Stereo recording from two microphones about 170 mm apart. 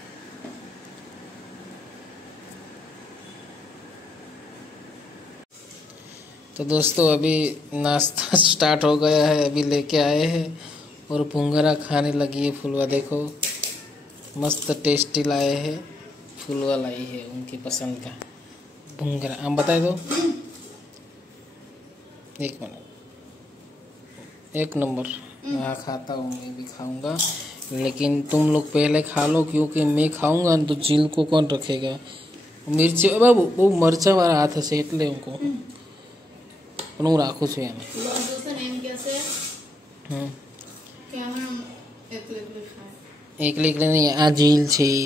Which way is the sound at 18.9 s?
5° right (ahead or behind).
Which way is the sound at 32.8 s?
10° right (ahead or behind).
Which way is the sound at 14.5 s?
10° right (ahead or behind).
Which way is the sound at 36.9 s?
20° right (ahead or behind).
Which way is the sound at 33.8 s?
20° right (ahead or behind).